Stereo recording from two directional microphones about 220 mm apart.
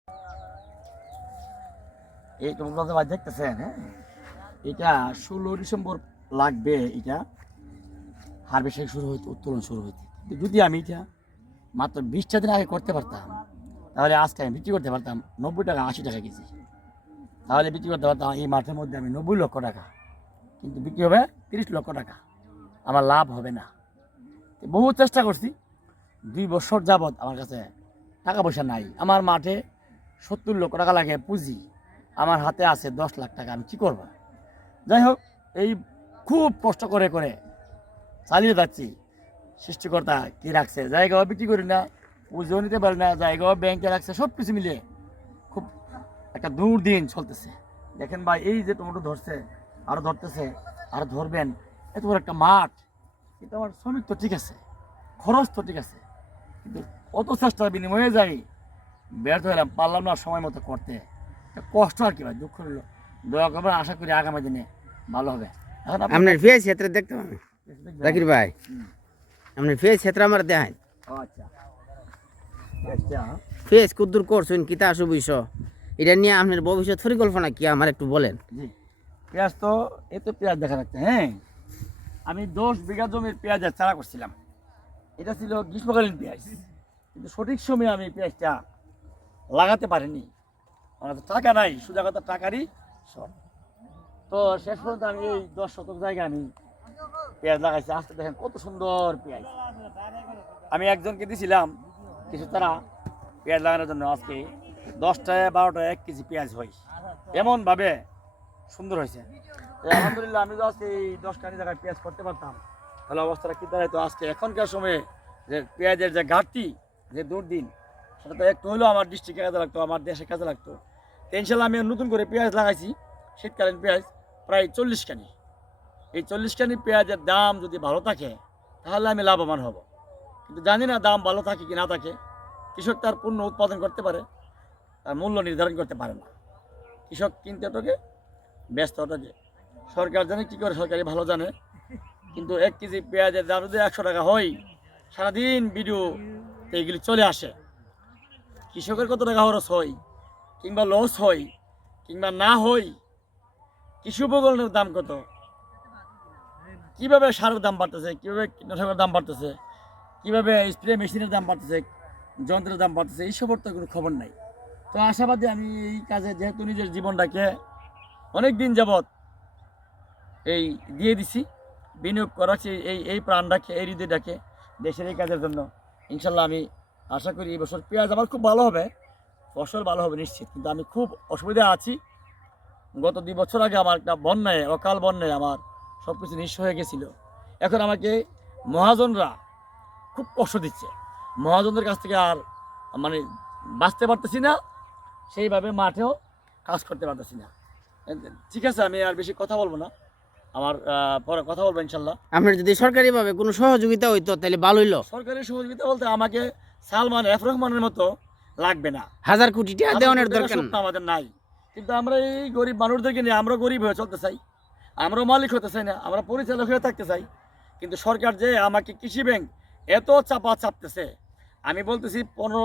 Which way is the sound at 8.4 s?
20° left (ahead or behind).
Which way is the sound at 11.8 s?
20° left (ahead or behind).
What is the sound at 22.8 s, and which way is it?
A man's voice, 10° left (ahead or behind).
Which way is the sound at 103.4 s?
Centre (ahead or behind).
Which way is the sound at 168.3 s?
5° left (ahead or behind).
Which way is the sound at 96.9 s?
15° left (ahead or behind).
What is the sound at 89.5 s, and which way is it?
Speech, centre (ahead or behind).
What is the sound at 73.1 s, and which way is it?
Speech, 10° left (ahead or behind).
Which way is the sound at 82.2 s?
15° right (ahead or behind).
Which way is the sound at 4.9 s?
10° right (ahead or behind).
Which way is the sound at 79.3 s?
Centre (ahead or behind).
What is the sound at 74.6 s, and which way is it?
Speech, 20° left (ahead or behind).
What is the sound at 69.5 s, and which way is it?
Speech, 15° left (ahead or behind).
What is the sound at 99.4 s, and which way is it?
A man's voice, 30° right (ahead or behind).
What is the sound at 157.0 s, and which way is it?
A man's voice, centre (ahead or behind).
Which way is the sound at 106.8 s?
30° right (ahead or behind).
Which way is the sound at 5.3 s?
15° left (ahead or behind).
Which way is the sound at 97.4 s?
Centre (ahead or behind).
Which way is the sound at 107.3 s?
Centre (ahead or behind).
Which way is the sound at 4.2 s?
Centre (ahead or behind).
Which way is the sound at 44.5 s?
15° left (ahead or behind).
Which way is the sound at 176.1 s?
20° left (ahead or behind).